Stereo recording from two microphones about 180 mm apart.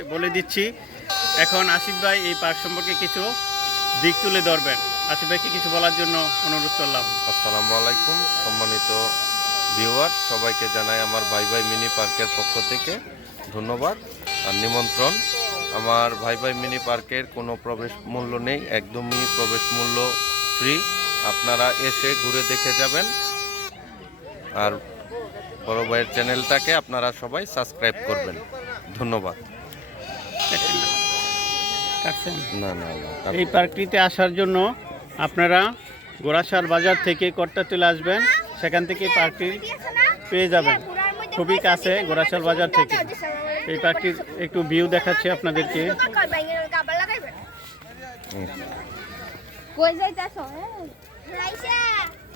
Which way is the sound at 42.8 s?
65° left (ahead or behind).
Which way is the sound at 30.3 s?
60° right (ahead or behind).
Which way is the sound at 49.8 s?
20° left (ahead or behind).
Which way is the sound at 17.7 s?
20° left (ahead or behind).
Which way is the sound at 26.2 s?
10° left (ahead or behind).